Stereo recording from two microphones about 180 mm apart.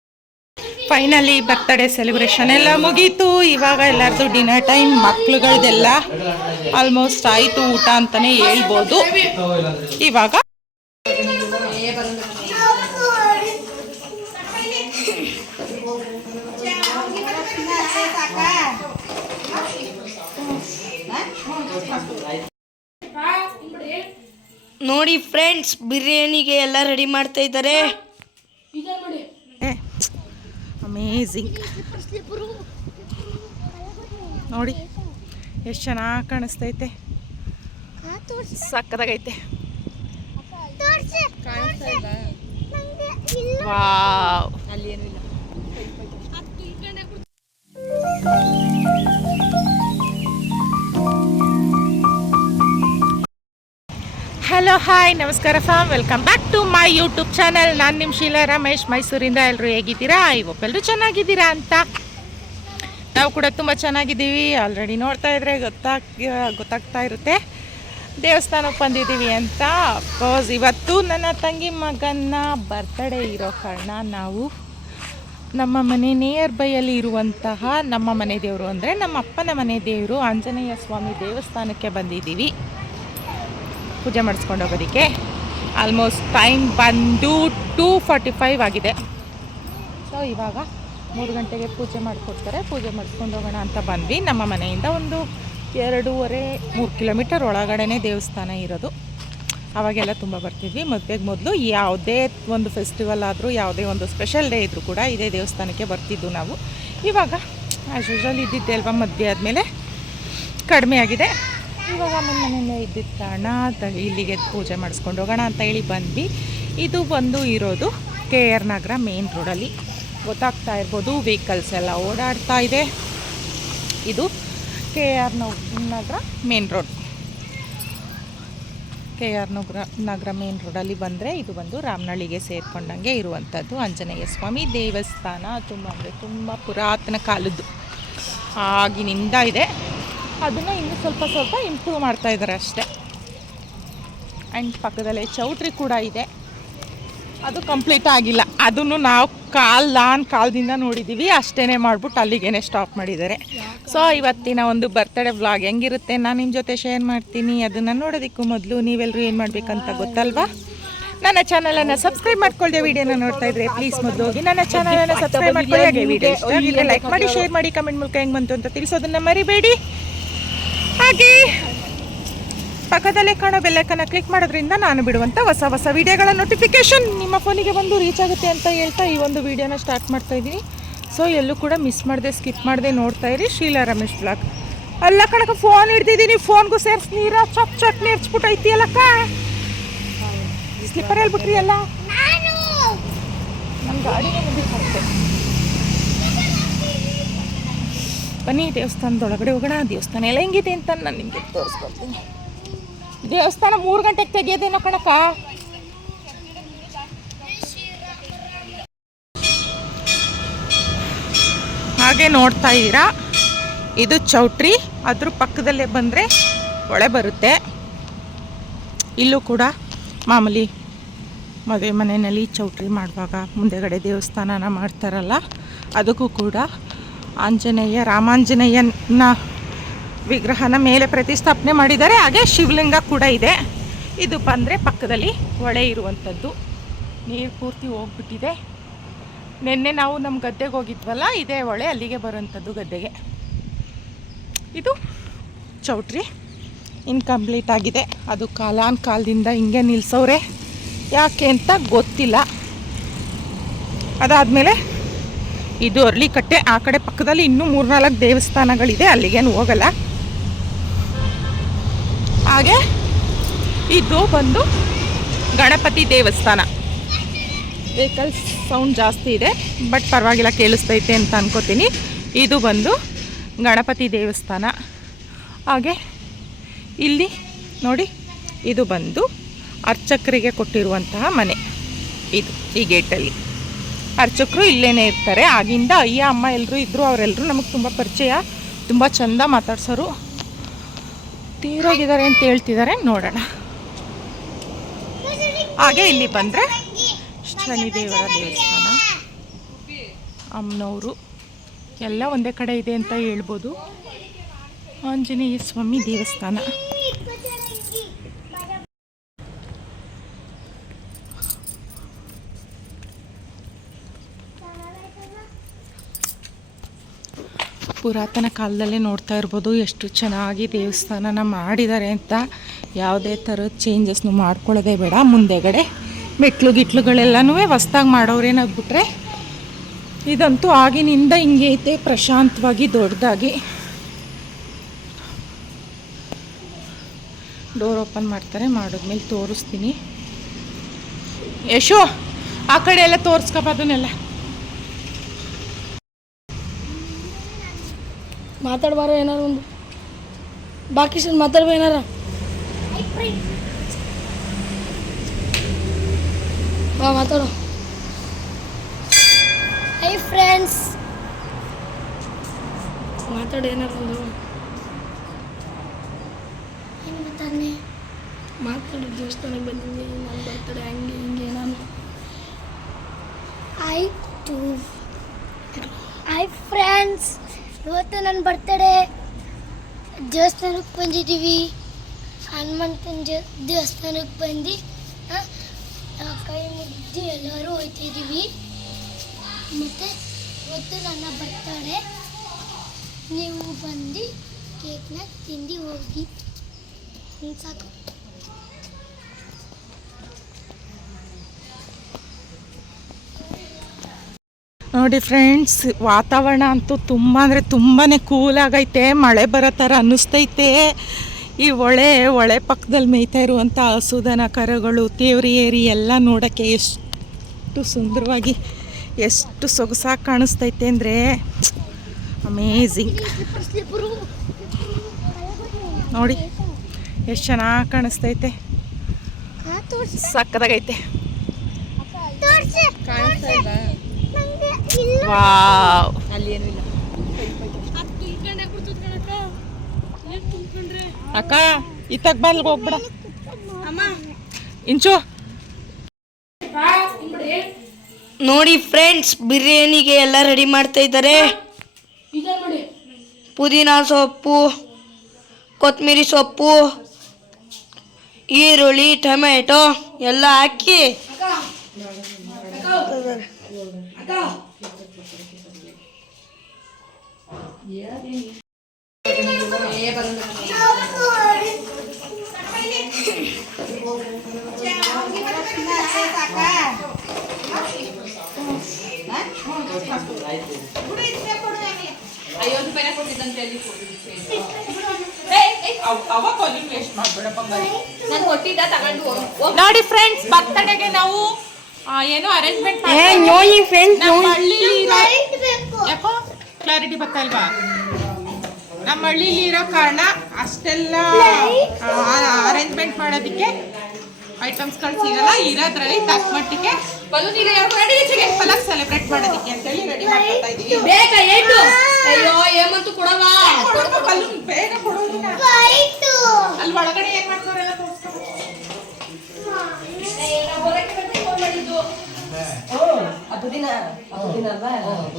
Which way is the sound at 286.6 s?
10° right (ahead or behind).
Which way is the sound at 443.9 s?
65° left (ahead or behind).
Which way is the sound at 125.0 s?
10° right (ahead or behind).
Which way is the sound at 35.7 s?
Centre (ahead or behind).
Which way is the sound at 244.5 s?
5° right (ahead or behind).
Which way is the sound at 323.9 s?
40° right (ahead or behind).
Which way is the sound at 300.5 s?
5° left (ahead or behind).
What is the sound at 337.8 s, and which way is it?
Speech, 5° left (ahead or behind).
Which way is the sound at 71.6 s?
5° right (ahead or behind).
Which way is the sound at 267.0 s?
65° right (ahead or behind).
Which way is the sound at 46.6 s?
60° right (ahead or behind).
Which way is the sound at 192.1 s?
5° right (ahead or behind).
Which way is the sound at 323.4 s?
25° right (ahead or behind).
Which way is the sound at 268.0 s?
30° right (ahead or behind).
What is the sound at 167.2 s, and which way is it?
Speech, 10° right (ahead or behind).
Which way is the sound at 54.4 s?
Centre (ahead or behind).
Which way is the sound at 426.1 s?
20° right (ahead or behind).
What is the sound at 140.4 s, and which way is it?
Speech, 10° right (ahead or behind).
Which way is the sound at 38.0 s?
50° left (ahead or behind).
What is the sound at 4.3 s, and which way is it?
Speech, 15° right (ahead or behind).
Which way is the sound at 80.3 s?
5° right (ahead or behind).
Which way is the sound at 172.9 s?
10° right (ahead or behind).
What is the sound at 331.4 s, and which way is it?
A woman's voice, 35° right (ahead or behind).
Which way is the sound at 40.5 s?
50° left (ahead or behind).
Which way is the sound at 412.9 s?
40° right (ahead or behind).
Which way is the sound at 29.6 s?
20° right (ahead or behind).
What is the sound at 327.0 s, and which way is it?
Speech, 15° right (ahead or behind).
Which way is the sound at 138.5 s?
Centre (ahead or behind).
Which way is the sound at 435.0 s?
25° left (ahead or behind).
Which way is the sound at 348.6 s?
10° right (ahead or behind).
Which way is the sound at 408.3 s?
5° right (ahead or behind).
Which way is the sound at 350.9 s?
10° right (ahead or behind).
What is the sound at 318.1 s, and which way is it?
Speech, 10° left (ahead or behind).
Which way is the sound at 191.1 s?
15° right (ahead or behind).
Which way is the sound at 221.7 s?
25° right (ahead or behind).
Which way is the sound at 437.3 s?
20° left (ahead or behind).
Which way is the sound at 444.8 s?
10° right (ahead or behind).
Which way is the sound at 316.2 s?
5° left (ahead or behind).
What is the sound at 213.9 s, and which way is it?
Speech, 20° right (ahead or behind).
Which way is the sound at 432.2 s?
50° left (ahead or behind).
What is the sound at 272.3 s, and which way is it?
Speech, 10° right (ahead or behind).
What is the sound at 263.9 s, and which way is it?
Speech, 10° left (ahead or behind).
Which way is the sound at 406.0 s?
10° right (ahead or behind).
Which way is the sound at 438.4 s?
60° right (ahead or behind).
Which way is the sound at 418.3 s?
35° right (ahead or behind).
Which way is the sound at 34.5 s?
20° right (ahead or behind).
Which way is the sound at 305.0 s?
5° right (ahead or behind).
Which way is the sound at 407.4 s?
20° right (ahead or behind).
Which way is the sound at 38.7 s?
10° left (ahead or behind).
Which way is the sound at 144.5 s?
Centre (ahead or behind).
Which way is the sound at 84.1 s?
10° left (ahead or behind).